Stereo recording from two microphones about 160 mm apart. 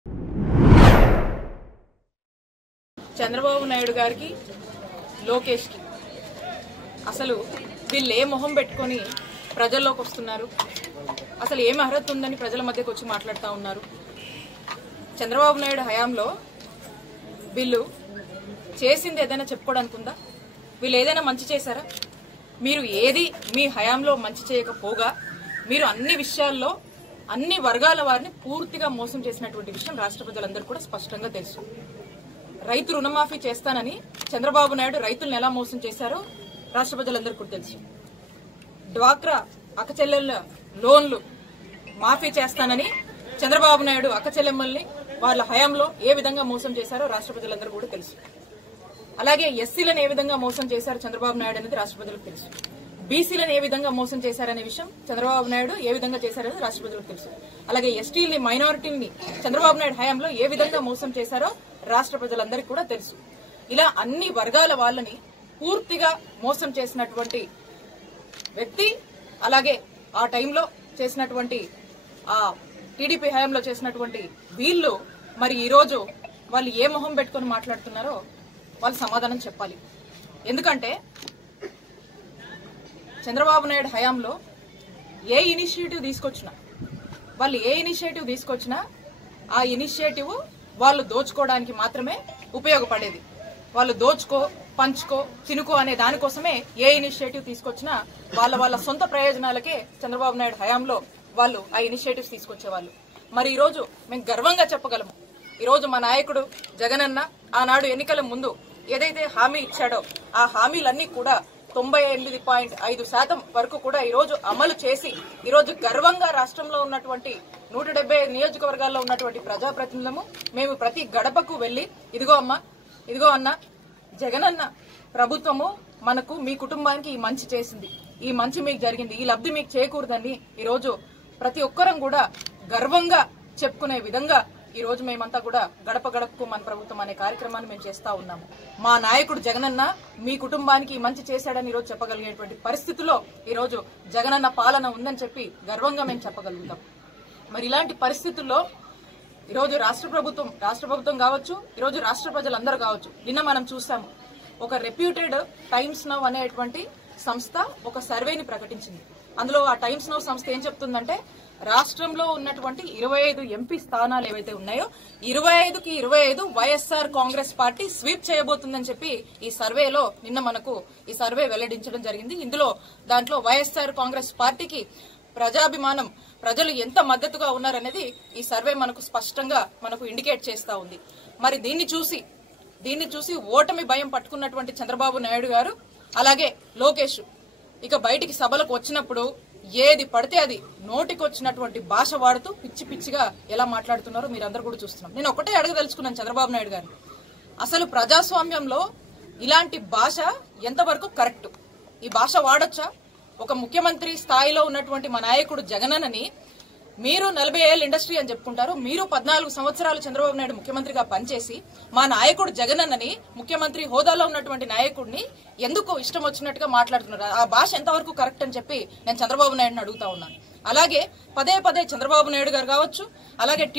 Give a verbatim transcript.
చంద్రబాబు నాయుడు గారికి లోకేష్ కి అసలు వీళ్ళు ఏ మొహం పెట్టుకొని ప్రజల్లోకి వస్తున్నారు? అసలు ఏం అర్హత ఉందని ప్రజల మధ్యకి వచ్చి మాట్లాడుతూ ఉన్నారు? చంద్రబాబు నాయుడు హయాంలో వీళ్ళు చేసింది ఏదైనా చెప్పుకోవడానికి ఉందా? వీళ్ళు ఏదైనా మంచి చేశారా? మీరు ఏది మీ హయాంలో మంచి చేయకపోగా మీరు అన్ని విషయాల్లో అన్ని వర్గాల వారిని పూర్తిగా మోసం చేసినటువంటి విషయం రాష్ట్ర ప్రజలందరూ కూడా స్పష్టంగా తెలుసు. రైతు రుణమాఫీ చేస్తానని చంద్రబాబు నాయుడు రైతులను ఎలా మోసం చేశారో రాష్ట్ర ప్రజలందరూ కూడా తెలుసు. డ్వాక్రా అక్కచెల్లెళ్ళ లోన్లు మాఫీ చేస్తానని చంద్రబాబు నాయుడు అక్కచెల్లెమ్మల్ని వాళ్ళ హయాంలో ఏ విధంగా మోసం చేశారో రాష్ట్ర ప్రజలందరూ కూడా తెలుసు. అలాగే ఎస్సీలను ఏ విధంగా మోసం చేశారు చంద్రబాబు నాయుడు అనేది రాష్ట్ర ప్రజలకు తెలుసు. బీసీలను ఏ విధంగా మోసం చేశారనే విషయం చంద్రబాబు నాయుడు ఏ విధంగా చేశారనేది రాష్ట్ర ప్రజలకు తెలుసు. అలాగే ఎస్టీలని మైనారిటీని చంద్రబాబు నాయుడు హయాంలో ఏ విధంగా మోసం చేశారో రాష్ట్ర ప్రజలందరికీ కూడా తెలుసు. ఇలా అన్ని వర్గాల వాళ్ళని పూర్తిగా మోసం చేసినటువంటి వ్యక్తి, అలాగే ఆ టైంలో చేసినటువంటి ఆ టీడీపీ హయాంలో చేసినటువంటి వీళ్ళు మరి ఈ రోజు వాళ్ళు ఏ మొహం పెట్టుకుని మాట్లాడుతున్నారో వాళ్ళు సమాధానం చెప్పాలి. ఎందుకంటే చంద్రబాబు నాయుడు హయాంలో ఏ ఇనిషియేటివ్ తీసుకొచ్చినా వాళ్ళు ఏ ఇనిషియేటివ్ తీసుకొచ్చినా ఆ ఇనిషియేటివ్ వాళ్ళు దోచుకోవడానికి మాత్రమే ఉపయోగపడేది. వాళ్ళు దోచుకో, పంచుకో, తినుకో అనే దానికోసమే ఏ ఇనిషియేటివ్ తీసుకొచ్చినా వాళ్ళ వాళ్ళ సొంత ప్రయోజనాలకే చంద్రబాబు నాయుడు హయాంలో వాళ్ళు ఆ ఇనిషియేటివ్స్ తీసుకొచ్చేవాళ్ళు. మరి ఈ రోజు మేము గర్వంగా చెప్పగలము, ఈ రోజు మా నాయకుడు జగనన్న ఆనాడు ఎన్నికల ముందు ఏదైతే హామీ ఇచ్చాడో ఆ హామీలన్నీ కూడా తొంభై ఎనిమిది పాయింట్ ఐదు శాతం వరకు కూడా ఈ రోజు అమలు చేసి ఈ రోజు గర్వంగా రాష్ట్రంలో ఉన్నటువంటి నూట డెబ్బై ఐదు నియోజకవర్గాల్లో ఉన్నటువంటి ప్రజాప్రతినిధులము మేము ప్రతి గడపకు వెళ్లి ఇదిగో అమ్మ, ఇదిగో అన్న, జగనన్న ప్రభుత్వము మనకు మీ కుటుంబానికి ఈ మంచి చేసింది, ఈ మంచి మీకు జరిగింది, ఈ లబ్ధి మీకు చేకూరదని ఈ రోజు ప్రతి ఒక్కరం కూడా గర్వంగా చెప్పుకునే విధంగా ఈ రోజు మేమంతా కూడా గడప గడపకు మన ప్రభుత్వం అనే కార్యక్రమాన్ని మేము చేస్తా ఉన్నాము. మా నాయకుడు జగనన్న మీ కుటుంబానికి మంచి చేశాడని ఈ రోజు చెప్పగలిగేటువంటి పరిస్థితిలో ఈ రోజు జగనన్న పాలన ఉందని చెప్పి గర్వంగా మేము చెప్పగలుగుతాం. మరి ఇలాంటి పరిస్థితుల్లో ఈరోజు రాష్ట్ర ప్రభుత్వం రాష్ట్ర ప్రభుత్వం కావచ్చు, ఈరోజు రాష్ట్ర ప్రజలందరూ కావచ్చు, నిన్న మనం చూసాము ఒక రెప్యూటెడ్ టైమ్స్ నౌ అనేటువంటి సంస్థ ఒక సర్వేని ప్రకటించింది. అందులో ఆ టైమ్స్ నౌ సంస్థ ఏం చెప్తుందంటే రాష్ట్రంలో ఉన్నటువంటి ఇరవై ఐదు ఎంపీ స్థానాలు ఏవైతే ఉన్నాయో ఇరవై ఐదుకి ఇరవై ఐదు వైఎస్ఆర్ కాంగ్రెస్ పార్టీ స్వీప్ చేయబోతుందని చెప్పి ఈ సర్వేలో నిన్న మనకు ఈ సర్వే వెల్లడించడం జరిగింది. ఇందులో దాంట్లో వైఎస్ఆర్ కాంగ్రెస్ పార్టీకి ప్రజాభిమానం, ప్రజలు ఎంత మద్దతుగా ఉన్నారనేది ఈ సర్వే మనకు స్పష్టంగా మనకు ఇండికేట్ చేస్తా ఉంది. మరి దీన్ని చూసి దీన్ని చూసి ఓటమి భయం పట్టుకున్నటువంటి చంద్రబాబు నాయుడు గారు అలాగే లోకేష్ ఇక బయటికి సభలకు వచ్చినప్పుడు ఏది పడితే అది నోటికి వచ్చినటువంటి భాష వాడుతూ పిచ్చి పిచ్చిగా ఎలా మాట్లాడుతున్నారో మీరందరూ కూడా చూస్తున్నాం. నేను ఒకటే అడగదలుచుకున్నాను చంద్రబాబు నాయుడు గారిని, అసలు ప్రజాస్వామ్యంలో ఇలాంటి భాష ఎంతవరకు కరెక్ట్? ఈ భాష వాడొచ్చా? ఒక ముఖ్యమంత్రి స్థాయిలో ఉన్నటువంటి మా నాయకుడు జగనన్నని మీరు నలభై ఏళ్ళ ఇండస్ట్రీ అని చెప్పుకుంటారు, మీరు పద్నాలుగు సంవత్సరాలు చంద్రబాబు నాయుడు ముఖ్యమంత్రిగా పనిచేసి మా నాయకుడు జగనన్నని ముఖ్యమంత్రి హోదాలో ఉన్నటువంటి నాయకుడిని ఎందుకు ఇష్టం వచ్చినట్టుగా మాట్లాడుతున్నారు? ఆ భాష ఎంతవరకు కరెక్ట్ అని చెప్పి నేను చంద్రబాబు నాయుడుని అడుగుతా ఉన్నాను. అలాగే పదే పదే చంద్రబాబు నాయుడు గారు కావచ్చు, అలాగే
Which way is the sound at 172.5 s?
30° left (ahead or behind).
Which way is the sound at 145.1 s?
40° left (ahead or behind).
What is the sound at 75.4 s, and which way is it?
A woman's voice, 40° left (ahead or behind).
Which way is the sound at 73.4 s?
40° left (ahead or behind).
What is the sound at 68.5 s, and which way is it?
A woman's voice, 40° left (ahead or behind).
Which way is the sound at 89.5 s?
40° left (ahead or behind).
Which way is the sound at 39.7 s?
40° left (ahead or behind).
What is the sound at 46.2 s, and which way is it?
Speech, 50° left (ahead or behind).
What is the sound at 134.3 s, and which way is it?
A woman's voice, 15° left (ahead or behind).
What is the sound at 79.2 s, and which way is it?
A woman's voice, 40° left (ahead or behind).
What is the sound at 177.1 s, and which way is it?
A woman's voice, 5° left (ahead or behind).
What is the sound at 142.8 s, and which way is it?
A woman's voice, 40° left (ahead or behind).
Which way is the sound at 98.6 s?
40° left (ahead or behind).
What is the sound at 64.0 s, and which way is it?
A man's voice, 10° left (ahead or behind).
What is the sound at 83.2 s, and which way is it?
A woman's voice, 40° left (ahead or behind).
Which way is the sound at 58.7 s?
5° left (ahead or behind).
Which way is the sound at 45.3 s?
10° left (ahead or behind).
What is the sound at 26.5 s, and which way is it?
Speech, 40° left (ahead or behind).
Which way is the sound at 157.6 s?
10° left (ahead or behind).